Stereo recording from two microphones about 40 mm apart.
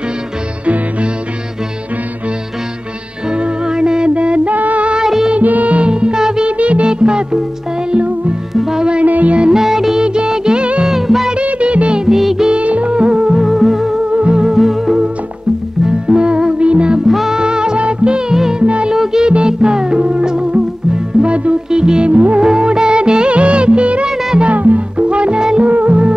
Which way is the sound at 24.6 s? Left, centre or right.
Right.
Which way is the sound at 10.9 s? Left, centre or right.
Centre.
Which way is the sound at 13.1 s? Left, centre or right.
Centre.